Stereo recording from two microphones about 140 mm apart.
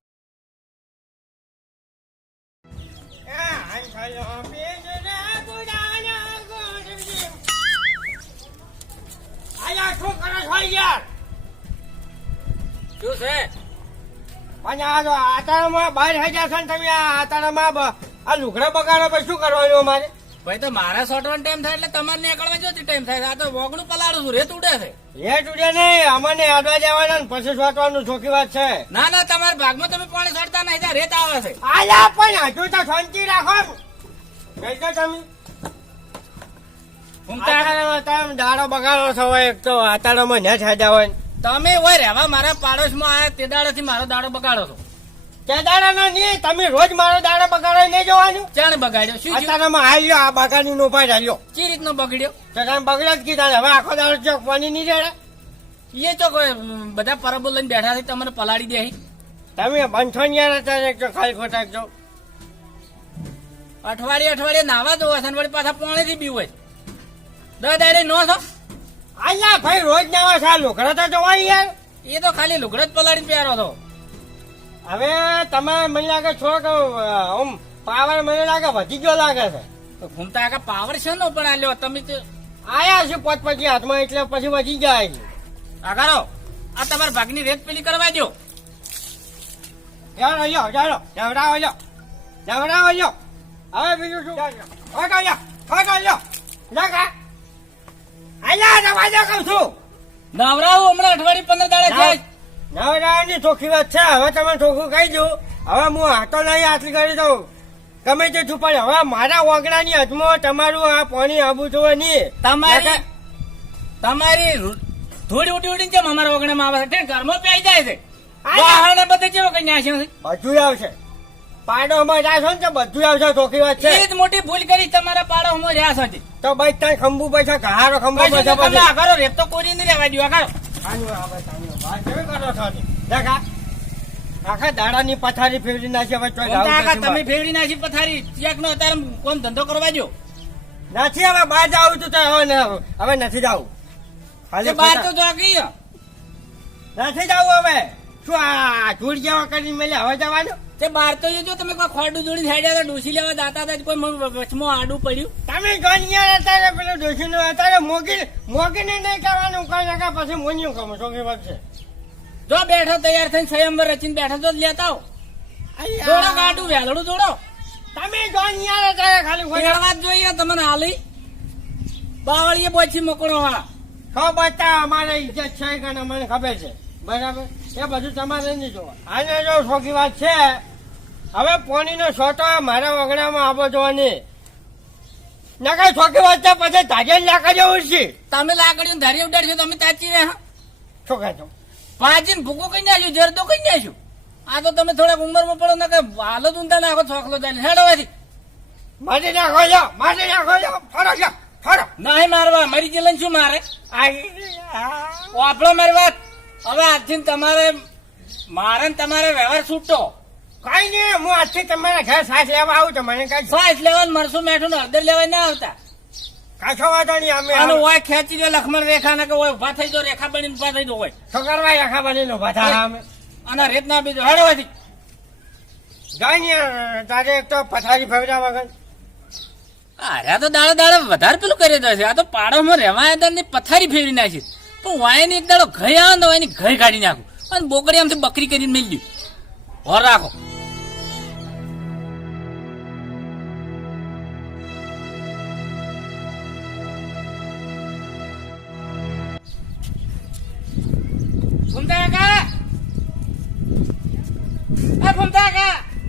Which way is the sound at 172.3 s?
15° left (ahead or behind).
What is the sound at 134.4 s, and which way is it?
A man's voice, 5° right (ahead or behind).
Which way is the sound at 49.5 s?
15° right (ahead or behind).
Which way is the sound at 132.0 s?
Centre (ahead or behind).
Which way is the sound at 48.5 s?
20° left (ahead or behind).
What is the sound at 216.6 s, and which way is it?
A man's voice, 15° right (ahead or behind).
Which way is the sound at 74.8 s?
5° right (ahead or behind).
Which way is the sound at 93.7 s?
Centre (ahead or behind).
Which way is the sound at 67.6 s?
15° left (ahead or behind).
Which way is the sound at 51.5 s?
30° left (ahead or behind).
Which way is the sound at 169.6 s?
15° left (ahead or behind).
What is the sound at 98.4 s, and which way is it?
A man's voice, 10° right (ahead or behind).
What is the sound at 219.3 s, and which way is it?
A man's voice, 10° left (ahead or behind).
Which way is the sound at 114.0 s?
20° left (ahead or behind).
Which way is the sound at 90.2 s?
5° right (ahead or behind).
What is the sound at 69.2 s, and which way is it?
Speech, 15° right (ahead or behind).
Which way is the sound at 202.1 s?
15° left (ahead or behind).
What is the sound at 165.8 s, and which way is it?
A man's voice, 10° right (ahead or behind).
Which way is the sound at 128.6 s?
10° left (ahead or behind).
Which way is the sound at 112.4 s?
15° left (ahead or behind).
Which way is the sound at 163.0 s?
15° left (ahead or behind).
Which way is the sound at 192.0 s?
15° left (ahead or behind).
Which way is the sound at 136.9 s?
15° left (ahead or behind).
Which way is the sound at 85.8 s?
15° left (ahead or behind).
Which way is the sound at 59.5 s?
10° right (ahead or behind).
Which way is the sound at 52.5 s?
5° right (ahead or behind).